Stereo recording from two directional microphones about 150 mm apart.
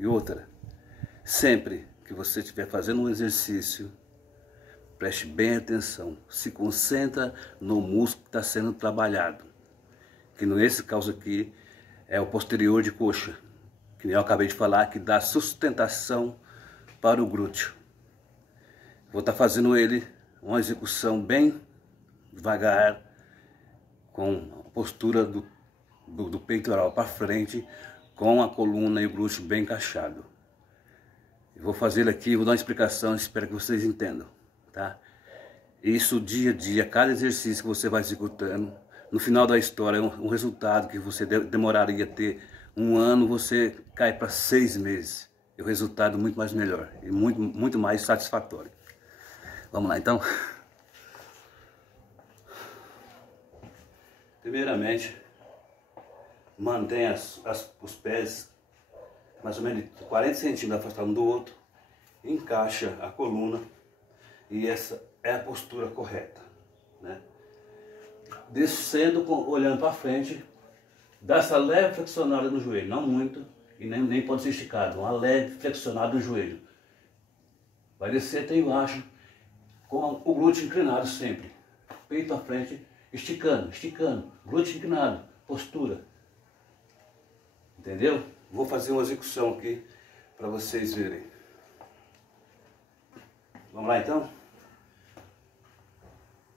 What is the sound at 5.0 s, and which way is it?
Speech, 15° right (ahead or behind).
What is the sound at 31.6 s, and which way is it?
Speech, 15° right (ahead or behind).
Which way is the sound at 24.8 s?
15° right (ahead or behind).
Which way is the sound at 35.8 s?
10° right (ahead or behind).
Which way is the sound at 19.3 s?
15° right (ahead or behind).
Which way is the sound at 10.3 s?
15° right (ahead or behind).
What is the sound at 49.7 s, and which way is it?
Speech, 10° right (ahead or behind).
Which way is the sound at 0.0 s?
10° right (ahead or behind).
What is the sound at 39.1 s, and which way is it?
Speech, 15° right (ahead or behind).